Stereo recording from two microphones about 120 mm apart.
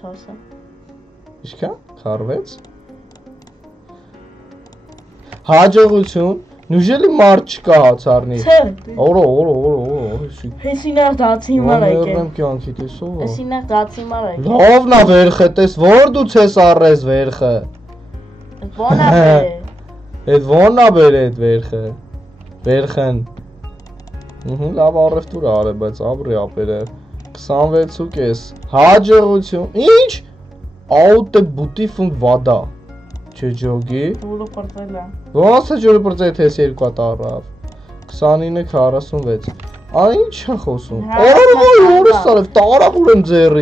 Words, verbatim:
Außer. իշքա քարվեց հաջողություն Նուժելի մարդ չկա հացարնի Օրո օրո օրո Հեսի նախ դացի մար եք Մերնեմ կյանքի տեսով Հեսի նախ դացի մար եք Լավնա վերխ է տես որ դու ցես առես վերխը Ոնա բեր Էդ ոնա բեր էդ վերխը Վերխն Լավ առևտուր արե բայց ապրի ապերը քսանվեց ու կես Հաջողություն Ինչ Աուտը բուտիֆուն վադա Չջոգի Ջուրը պրծելա Ոնց է ջուրը պրծել թե երկու հատ առավ քսանինը քառասունվեց Այն ինչա խոսում Արավ այ օրս արավ տարավ ուրեմ ձեռի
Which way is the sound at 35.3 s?
5° left (ahead or behind).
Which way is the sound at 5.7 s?
5° left (ahead or behind).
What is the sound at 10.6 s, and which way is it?
A woman's voice, 40° left (ahead or behind).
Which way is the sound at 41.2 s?
20° right (ahead or behind).